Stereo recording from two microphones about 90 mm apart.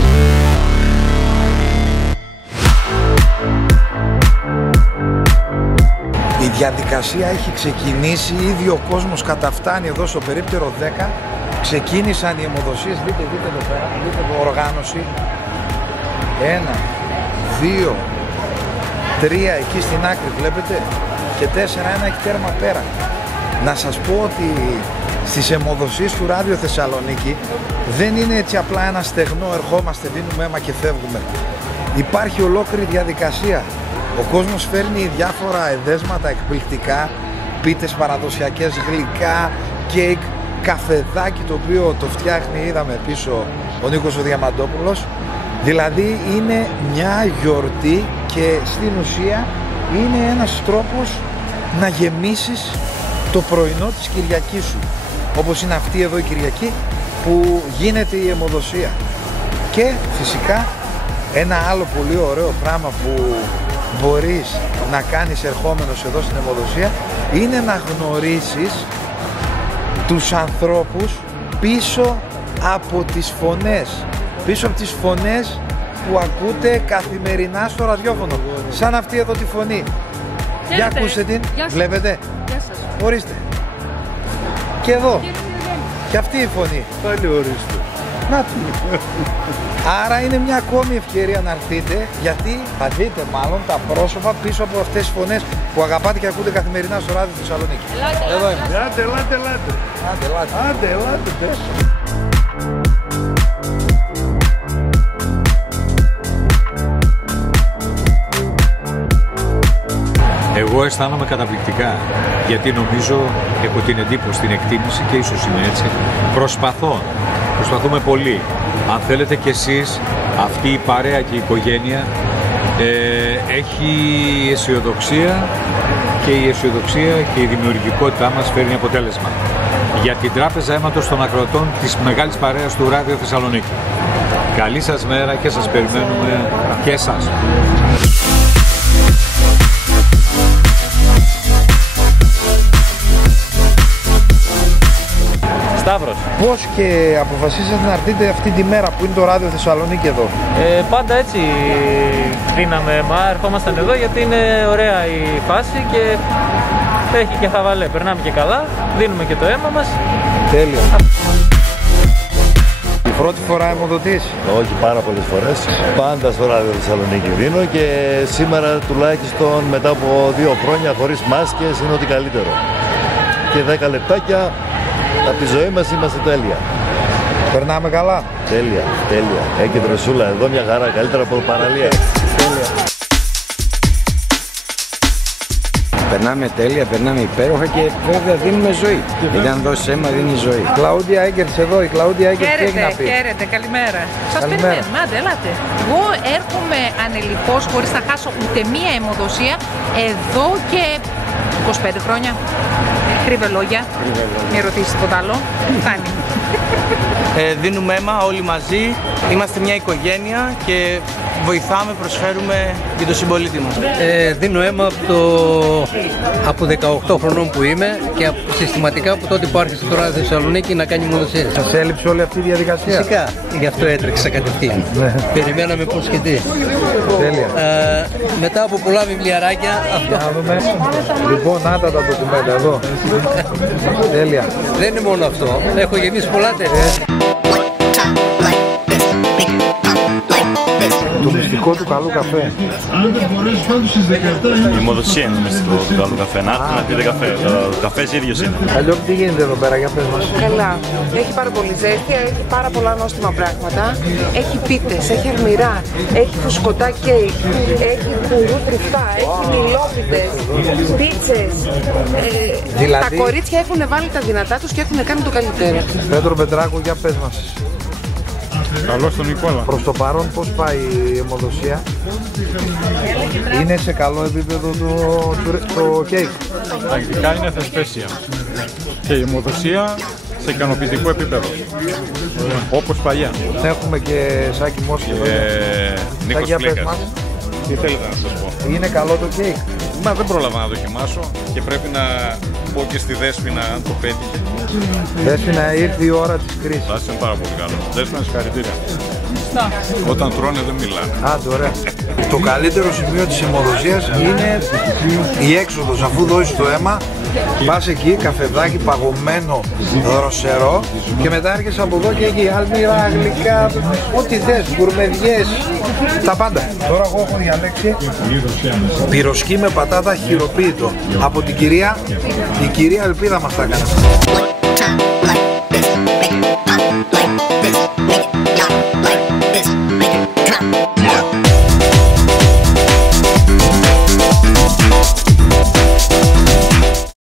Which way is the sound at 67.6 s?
5° left (ahead or behind).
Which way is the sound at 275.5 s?
25° left (ahead or behind).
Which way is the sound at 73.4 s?
20° right (ahead or behind).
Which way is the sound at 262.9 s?
5° right (ahead or behind).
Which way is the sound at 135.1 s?
Centre (ahead or behind).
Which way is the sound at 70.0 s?
10° left (ahead or behind).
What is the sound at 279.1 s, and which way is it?
Speech, centre (ahead or behind).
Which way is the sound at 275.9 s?
Centre (ahead or behind).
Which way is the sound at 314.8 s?
Centre (ahead or behind).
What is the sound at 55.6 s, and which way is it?
Speech, 5° right (ahead or behind).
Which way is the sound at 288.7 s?
Centre (ahead or behind).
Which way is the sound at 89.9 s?
5° right (ahead or behind).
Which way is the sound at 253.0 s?
5° right (ahead or behind).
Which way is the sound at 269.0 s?
Centre (ahead or behind).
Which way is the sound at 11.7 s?
10° right (ahead or behind).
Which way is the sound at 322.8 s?
Centre (ahead or behind).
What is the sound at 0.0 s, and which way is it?
Music, centre (ahead or behind).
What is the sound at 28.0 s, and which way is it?
Speech, 10° left (ahead or behind).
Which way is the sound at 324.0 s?
Centre (ahead or behind).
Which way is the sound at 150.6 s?
10° left (ahead or behind).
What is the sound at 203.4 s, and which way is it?
Speech, centre (ahead or behind).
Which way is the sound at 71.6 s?
5° left (ahead or behind).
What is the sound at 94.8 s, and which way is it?
Speech, 5° right (ahead or behind).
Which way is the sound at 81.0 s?
15° right (ahead or behind).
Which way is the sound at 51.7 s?
10° left (ahead or behind).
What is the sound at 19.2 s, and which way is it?
Speech, 10° right (ahead or behind).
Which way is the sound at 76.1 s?
5° left (ahead or behind).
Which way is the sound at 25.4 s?
10° left (ahead or behind).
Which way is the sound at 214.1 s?
Centre (ahead or behind).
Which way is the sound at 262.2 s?
20° right (ahead or behind).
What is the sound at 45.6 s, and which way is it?
Speech, 5° left (ahead or behind).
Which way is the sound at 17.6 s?
5° right (ahead or behind).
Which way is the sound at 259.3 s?
30° left (ahead or behind).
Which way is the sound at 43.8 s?
5° left (ahead or behind).